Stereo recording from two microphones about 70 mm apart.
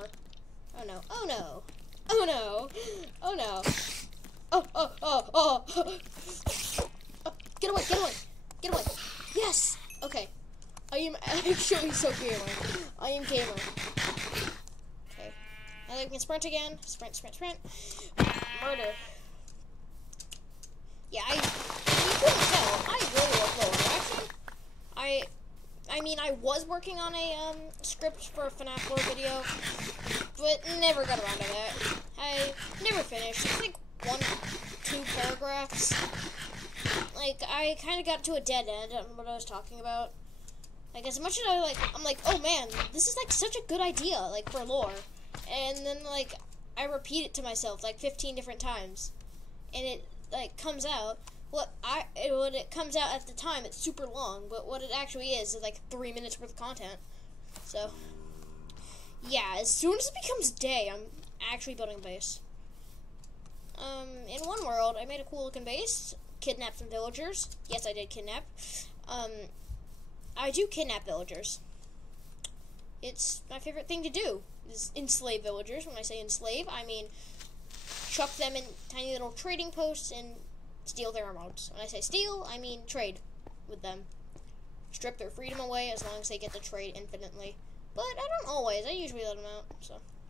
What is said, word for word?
Oh no, oh no, oh no, oh no. Oh, oh, oh, oh. Oh, get away, get away, get away. Yes! Okay. I am actually so gamer. I am gamer. Okay. Now we can sprint again. Sprint, sprint, sprint. Murder. Yeah, I, you couldn't tell. I really love Lower. Actually, I, I mean, I was working on a um, script for a FNAF four video, but never got around to that. I never finished. It's like one, two paragraphs. Like, I kind of got to a dead end on what I was talking about. Like, as much as I, like, I'm like, oh man, this is, like, such a good idea, like, for lore. And then, like, I repeat it to myself, like, fifteen different times. And it, like, comes out. What I, it, when it comes out at the time, it's super long. But what it actually is, is, like, three minutes worth of content. So, yeah, as soon as it becomes day, I'm actually building a base. Um, in one world, I made a cool looking base. Kidnapped some villagers. Yes, I did kidnap. Um, I do kidnap villagers. It's my favorite thing to do, is enslave villagers. When I say enslave, I mean chuck them in tiny little trading posts and steal their emeralds. When I say steal, I mean trade with them. Strip their freedom away as long as they get to trade infinitely. But I don't always. I usually let them out, so...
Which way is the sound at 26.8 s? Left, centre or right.
Centre.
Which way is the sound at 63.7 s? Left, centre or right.
Centre.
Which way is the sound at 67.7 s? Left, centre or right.
Centre.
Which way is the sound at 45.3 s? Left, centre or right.
Centre.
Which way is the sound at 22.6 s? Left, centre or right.
Centre.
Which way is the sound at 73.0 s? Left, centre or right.
Centre.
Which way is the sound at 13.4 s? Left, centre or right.
Centre.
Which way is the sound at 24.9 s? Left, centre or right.
Centre.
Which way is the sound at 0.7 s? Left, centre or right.
Centre.